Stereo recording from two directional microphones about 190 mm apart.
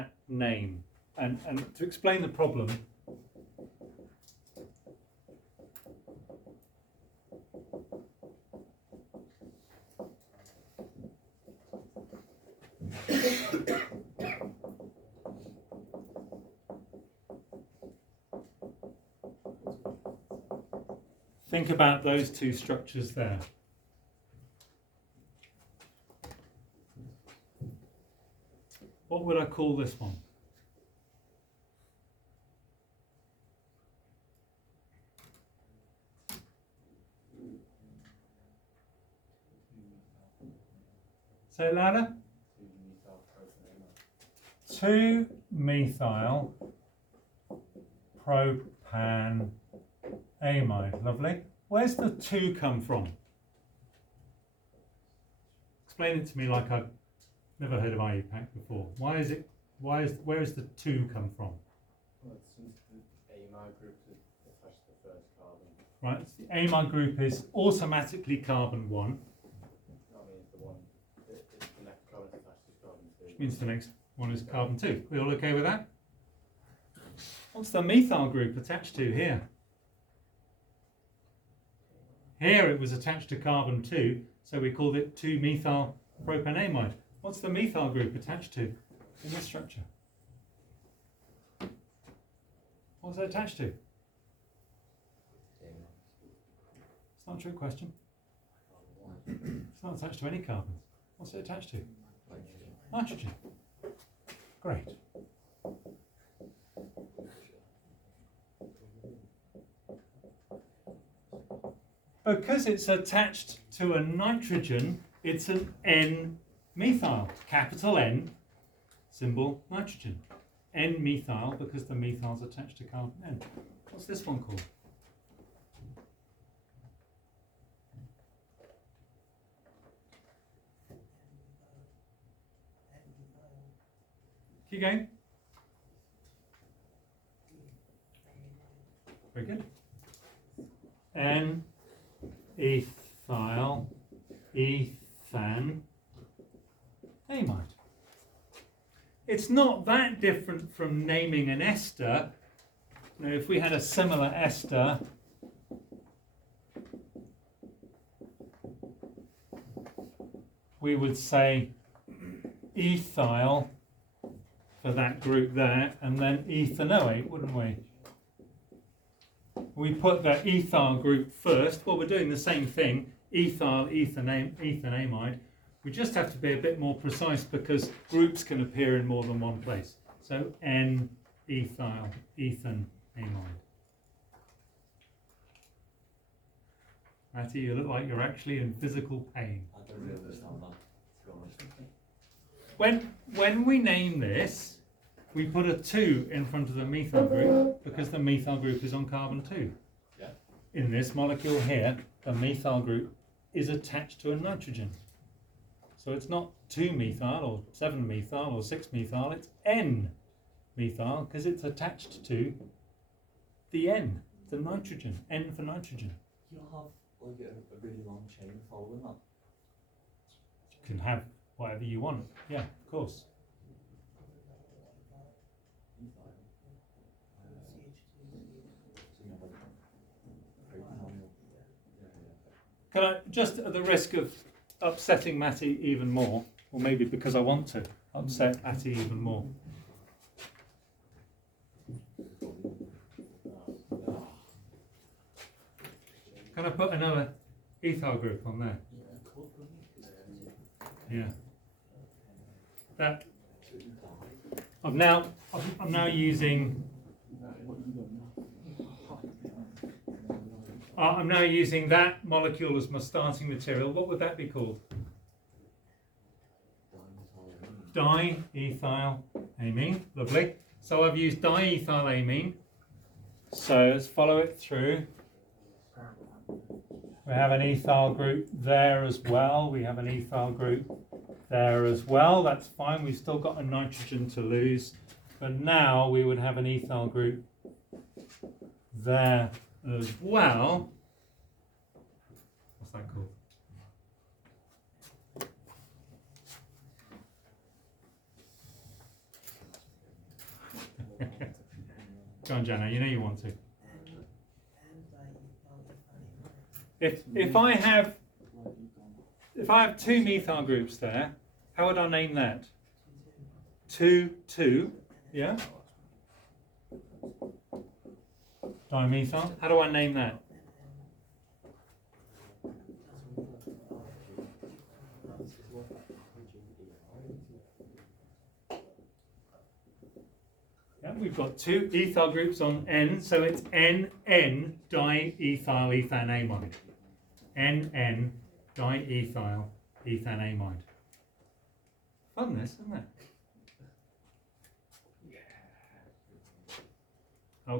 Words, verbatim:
name. And, and to explain the problem, think about those two structures there. What would I call this one? Say it louder. two methyl propanamide. Lovely. Where's the two come from? Explain it to me like I've never heard of I U P A C before. Why is it? Why is? Where is the two come from? Well, since the amide group is attached to the first carbon. Right. So the amide group is automatically carbon one. That means the one. The, the next carbon is attached to carbon two. Which means the next one is carbon two. We all okay with that? What's the methyl group attached to here? Here it was attached to carbon two, so we called it two methyl propanamide. What's the methyl group attached to in this structure? What's it attached to? It's not a trick question. It's not attached to any carbons. What's it attached to? Nitrogen. Great. Because it's attached to a nitrogen, it's an N-methyl, capital N, symbol nitrogen. N-methyl, because the methyl's attached to carbon N. What's this one called? Keep going. Very good. N ethyl ethan amide. It's not that different from naming an ester. You know, if we had a similar ester, we would say ethyl for that group there, and then ethanoate, wouldn't we? We put the ethyl group first. Well, we're doing the same thing, ethyl, ethanam, ethanamide. We just have to be a bit more precise because groups can appear in more than one place. So N-ethyl, ethanamide. Matty, you look like you're actually in physical pain. I don't really understand that, to be honest. When, when we name this, we put a two in front of the methyl group because the methyl group is on carbon two. Yeah. In this molecule here, the methyl group is attached to a nitrogen. So it's not two methyl or seven methyl or six methyl, it's N methyl because it's attached to the N, the nitrogen, N for nitrogen. You don't have like a, a really long chain following that? You can have whatever you want, yeah, of course. Can I, just at the risk of upsetting Matty even more, or maybe because I want to upset Matty even more. Can I put another ethyl group on there? Yeah. That I'm now I'm now using uh, I'm now using that molecule as my starting material. What would that be called? Diethylamine. Lovely. So I've used diethylamine. So let's follow it through. We have an ethyl group there as well. We have an ethyl group there as well. That's fine. We've still got a nitrogen to lose. But now we would have an ethyl group there as well. What's that called? Go on, Jana, you know you want to. If if I have if I have two methyl groups there, how would I name that? Two two, yeah. Dimethyl. How do I name that? Yeah, we've got two ethyl groups on N, so it's N N diethylethanamide. N N diethylethanamide. Fun this, isn't it?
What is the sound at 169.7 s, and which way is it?
Speech, 30° left (ahead or behind).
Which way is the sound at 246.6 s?
55° left (ahead or behind).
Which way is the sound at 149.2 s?
55° left (ahead or behind).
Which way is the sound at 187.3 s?
50° left (ahead or behind).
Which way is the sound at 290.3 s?
55° left (ahead or behind).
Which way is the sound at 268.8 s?
40° left (ahead or behind).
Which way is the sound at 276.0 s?
20° right (ahead or behind).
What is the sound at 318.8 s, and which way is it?
Speech, 40° left (ahead or behind).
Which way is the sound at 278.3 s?
20° left (ahead or behind).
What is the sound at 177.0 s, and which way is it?
Speech, 45° left (ahead or behind).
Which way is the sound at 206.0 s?
30° left (ahead or behind).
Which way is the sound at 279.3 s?
15° left (ahead or behind).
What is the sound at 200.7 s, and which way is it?
Speech, 40° left (ahead or behind).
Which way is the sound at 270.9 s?
60° left (ahead or behind).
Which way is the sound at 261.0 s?
60° left (ahead or behind).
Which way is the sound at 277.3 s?
15° left (ahead or behind).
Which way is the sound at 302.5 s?
50° left (ahead or behind).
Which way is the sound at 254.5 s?
50° left (ahead or behind).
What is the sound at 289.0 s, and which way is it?
Speech, 20° left (ahead or behind).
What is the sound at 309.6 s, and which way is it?
A man's voice, 50° left (ahead or behind).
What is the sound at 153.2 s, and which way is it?
Speech, 45° left (ahead or behind).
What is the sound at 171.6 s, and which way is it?
Speech, 50° left (ahead or behind).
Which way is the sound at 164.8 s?
45° left (ahead or behind).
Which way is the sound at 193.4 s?
50° left (ahead or behind).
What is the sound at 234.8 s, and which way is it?
Speech, 55° left (ahead or behind).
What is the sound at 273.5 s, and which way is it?
Speech, 55° left (ahead or behind).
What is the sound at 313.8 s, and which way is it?
Speech, 60° left (ahead or behind).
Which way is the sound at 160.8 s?
35° left (ahead or behind).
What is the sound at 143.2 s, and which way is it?
Speech, 25° left (ahead or behind).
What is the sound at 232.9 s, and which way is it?
Speech, 40° left (ahead or behind).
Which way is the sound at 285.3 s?
30° left (ahead or behind).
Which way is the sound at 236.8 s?
50° left (ahead or behind).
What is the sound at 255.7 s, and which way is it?
Speech, 45° left (ahead or behind).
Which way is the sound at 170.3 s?
40° left (ahead or behind).